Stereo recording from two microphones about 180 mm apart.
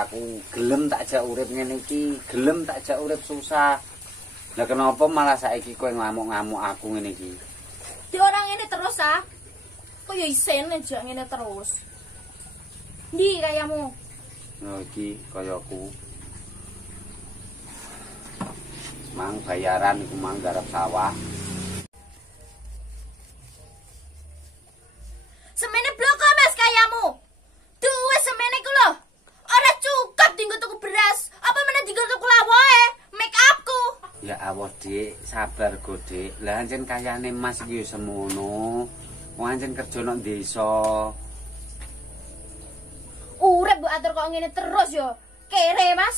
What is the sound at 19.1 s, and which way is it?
Speech, 5° right (ahead or behind).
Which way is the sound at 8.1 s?
15° left (ahead or behind).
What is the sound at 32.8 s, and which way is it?
A child's voice, centre (ahead or behind).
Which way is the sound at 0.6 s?
10° right (ahead or behind).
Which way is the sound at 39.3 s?
5° right (ahead or behind).